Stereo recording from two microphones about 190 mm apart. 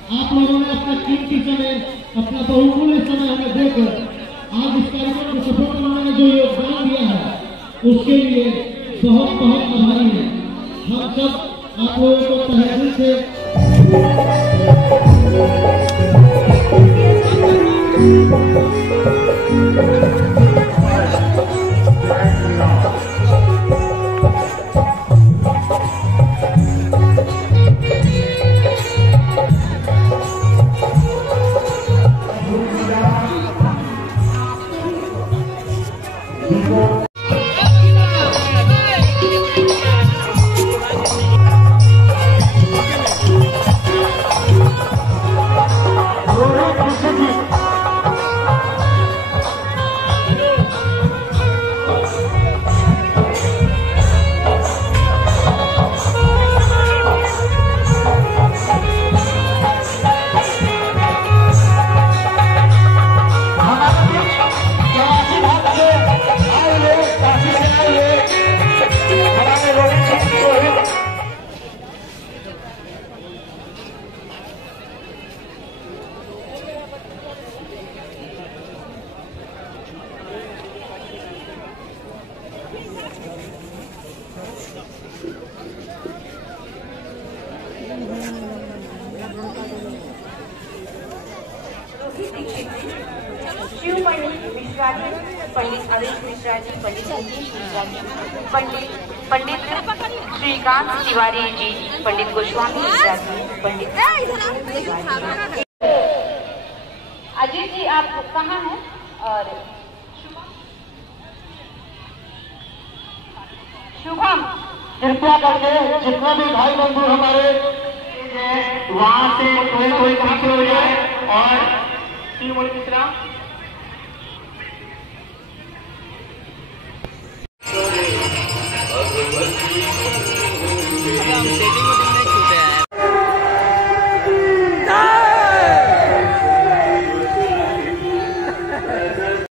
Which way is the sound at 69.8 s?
50° left (ahead or behind).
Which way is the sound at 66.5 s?
55° left (ahead or behind).